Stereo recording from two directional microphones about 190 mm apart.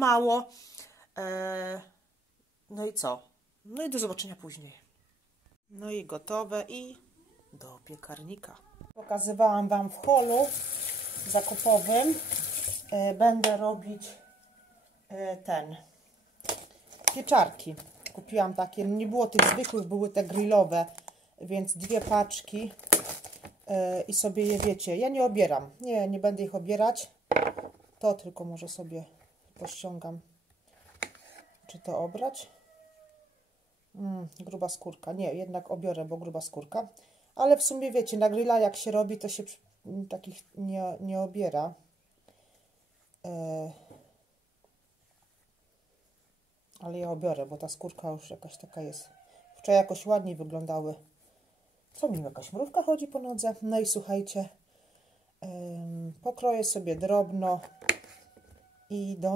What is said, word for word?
mało. No i co? No i do zobaczenia później. No i gotowe i do piekarnika. Pokazywałam Wam w holu zakupowym. Będę robić ten pieczarki. Kupiłam takie, nie było tych zwykłych, były te grillowe, więc dwie paczki i sobie je, wiecie, ja nie obieram, nie, nie będę ich obierać, to tylko może sobie pościągam, czy to obrać, mm, gruba skórka, nie, jednak obiorę, bo gruba skórka, ale w sumie wiecie, na grilla jak się robi, to się takich nie, nie obiera. Ale ja obiorę, bo ta skórka już jakaś taka jest. Wczoraj jakoś ładniej wyglądały. Co mi, jakaś mrówka chodzi po nodze? No i słuchajcie, ym, pokroję sobie drobno i do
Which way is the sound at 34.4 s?
Centre (ahead or behind).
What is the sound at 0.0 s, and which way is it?
A woman's voice, 15° left (ahead or behind).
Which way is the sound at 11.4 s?
50° left (ahead or behind).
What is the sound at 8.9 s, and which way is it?
A woman's voice, 10° right (ahead or behind).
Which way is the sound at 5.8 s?
5° left (ahead or behind).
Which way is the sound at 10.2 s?
55° left (ahead or behind).